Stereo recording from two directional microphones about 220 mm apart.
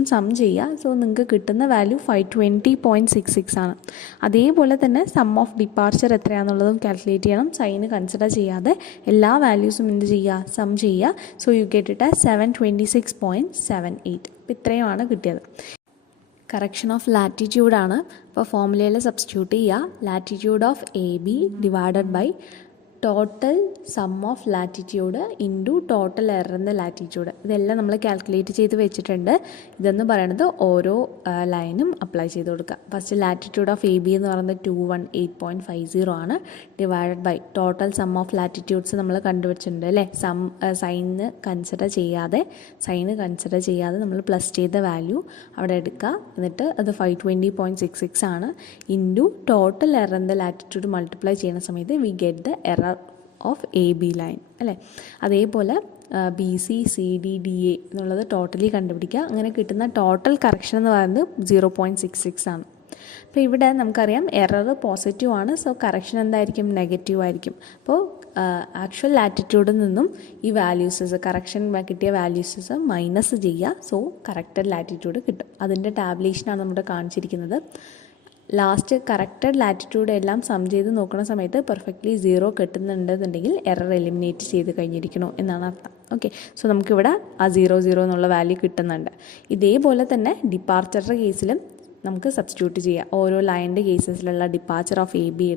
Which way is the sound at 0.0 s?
40° left (ahead or behind).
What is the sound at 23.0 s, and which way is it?
A woman's voice, 35° left (ahead or behind).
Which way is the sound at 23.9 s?
35° left (ahead or behind).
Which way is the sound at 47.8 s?
40° left (ahead or behind).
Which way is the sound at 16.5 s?
40° left (ahead or behind).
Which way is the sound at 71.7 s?
35° left (ahead or behind).